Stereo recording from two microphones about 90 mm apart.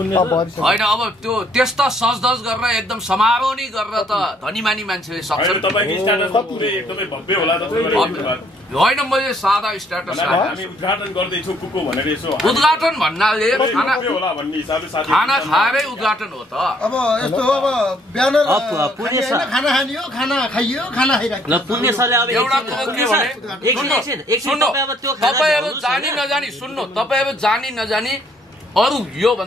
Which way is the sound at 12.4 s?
Centre (ahead or behind).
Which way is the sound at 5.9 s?
65° left (ahead or behind).